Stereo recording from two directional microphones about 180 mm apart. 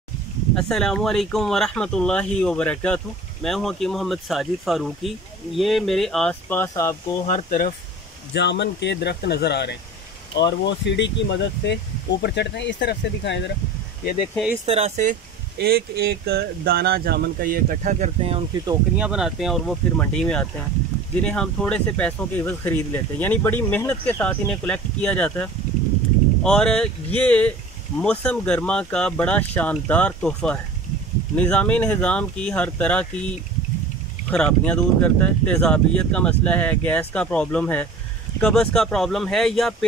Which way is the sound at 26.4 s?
5° left (ahead or behind).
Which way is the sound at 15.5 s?
60° right (ahead or behind).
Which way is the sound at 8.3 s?
70° left (ahead or behind).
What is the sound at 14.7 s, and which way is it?
Speech, 40° right (ahead or behind).